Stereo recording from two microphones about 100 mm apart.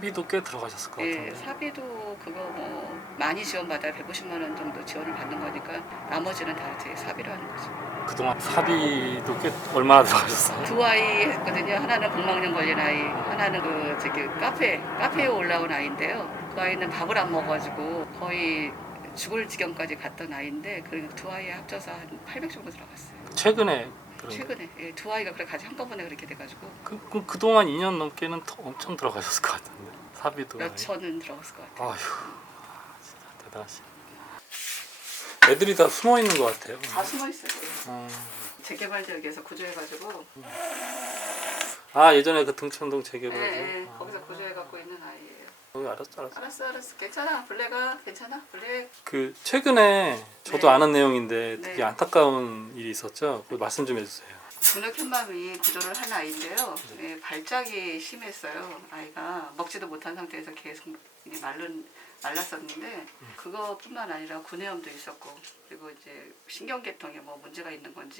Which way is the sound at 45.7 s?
10° left (ahead or behind).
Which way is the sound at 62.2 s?
5° left (ahead or behind).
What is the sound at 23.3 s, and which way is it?
Speech, 5° right (ahead or behind).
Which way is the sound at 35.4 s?
Centre (ahead or behind).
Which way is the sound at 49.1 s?
Centre (ahead or behind).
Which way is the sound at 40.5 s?
5° left (ahead or behind).